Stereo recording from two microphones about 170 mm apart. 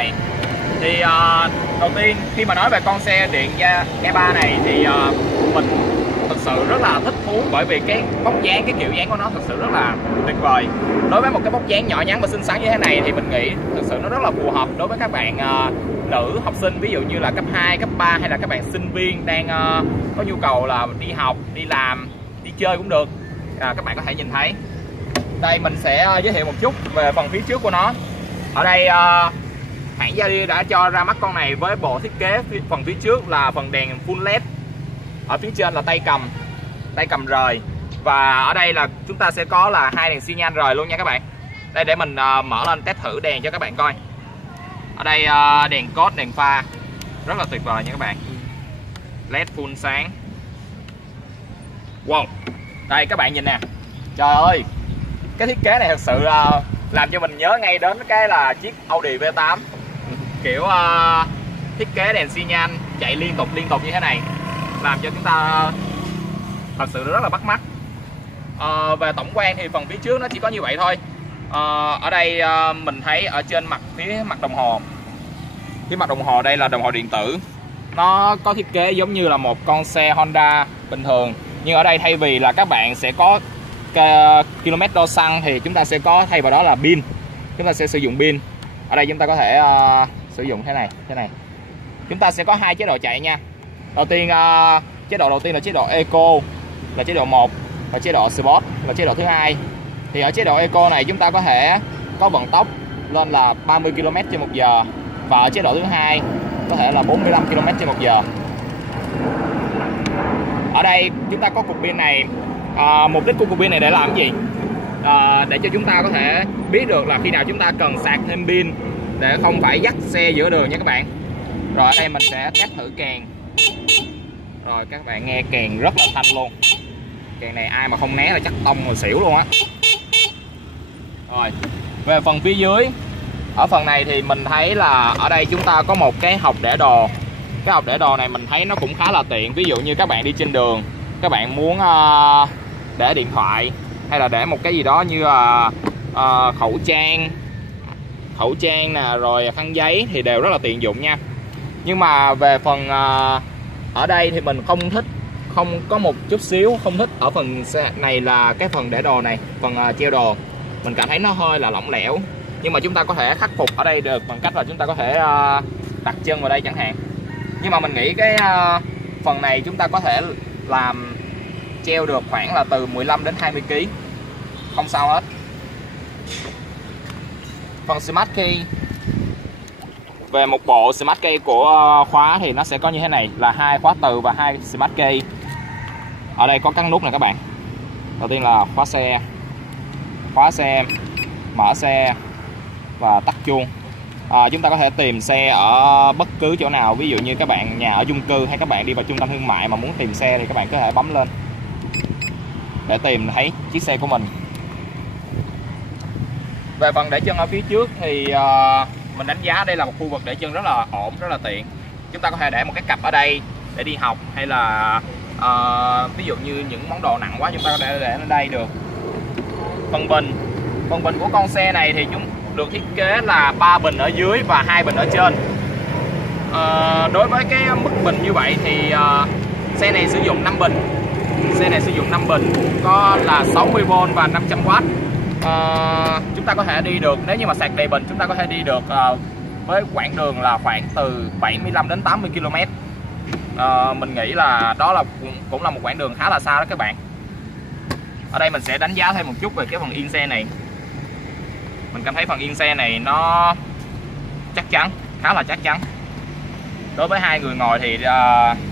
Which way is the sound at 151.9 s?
25° right (ahead or behind).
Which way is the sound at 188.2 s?
45° right (ahead or behind).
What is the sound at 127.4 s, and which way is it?
Speech, 60° right (ahead or behind).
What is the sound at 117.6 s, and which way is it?
Speech, 55° right (ahead or behind).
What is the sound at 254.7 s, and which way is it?
Speech, 10° right (ahead or behind).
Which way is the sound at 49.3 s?
Centre (ahead or behind).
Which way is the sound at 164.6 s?
35° right (ahead or behind).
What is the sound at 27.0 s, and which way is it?
Speech, 10° left (ahead or behind).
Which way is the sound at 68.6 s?
5° left (ahead or behind).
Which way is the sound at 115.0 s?
55° right (ahead or behind).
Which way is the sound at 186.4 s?
45° right (ahead or behind).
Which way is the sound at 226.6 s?
5° left (ahead or behind).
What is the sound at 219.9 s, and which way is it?
Speech, 5° right (ahead or behind).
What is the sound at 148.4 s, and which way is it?
Speech, 40° right (ahead or behind).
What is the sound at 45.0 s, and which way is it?
Speech, 5° left (ahead or behind).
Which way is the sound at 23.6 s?
15° left (ahead or behind).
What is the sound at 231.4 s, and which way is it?
Vehicle, 45° left (ahead or behind).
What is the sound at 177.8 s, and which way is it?
Speech, 20° right (ahead or behind).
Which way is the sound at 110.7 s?
50° right (ahead or behind).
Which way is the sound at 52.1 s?
5° left (ahead or behind).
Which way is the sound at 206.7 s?
20° right (ahead or behind).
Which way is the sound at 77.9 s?
10° right (ahead or behind).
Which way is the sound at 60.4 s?
Centre (ahead or behind).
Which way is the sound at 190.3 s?
45° right (ahead or behind).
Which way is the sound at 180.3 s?
40° right (ahead or behind).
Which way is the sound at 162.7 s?
35° right (ahead or behind).